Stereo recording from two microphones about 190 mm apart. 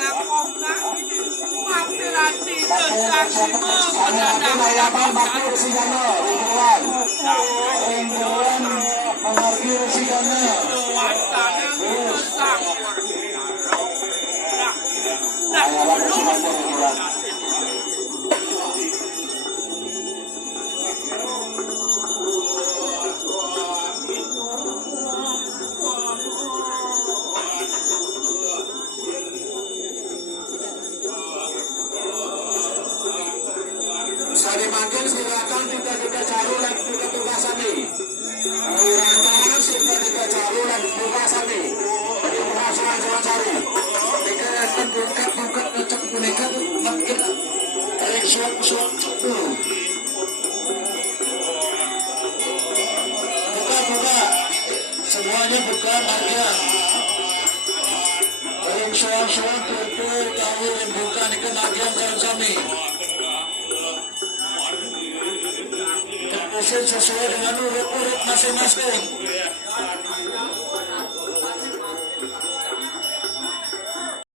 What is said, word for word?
Bisa dipanggil, silakan kita juga cari dan kita tugasani. Menggunakan kita juga cari dan tugasani. Jadi pengasuhan jangan cari. Kita akan buka-buka ngecek mereka makin dari suap-suap itu. Buka-buka, semuanya buka bagian. Dari suap-suap itu kami buka ini bagian dari kami. Sesuai dengan urut-urut masing-masing.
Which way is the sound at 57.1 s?
40° left (ahead or behind).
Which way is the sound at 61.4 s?
30° left (ahead or behind).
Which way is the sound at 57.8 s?
40° left (ahead or behind).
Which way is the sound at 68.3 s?
35° left (ahead or behind).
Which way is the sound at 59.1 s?
35° left (ahead or behind).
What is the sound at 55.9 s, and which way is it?
Music, 40° left (ahead or behind).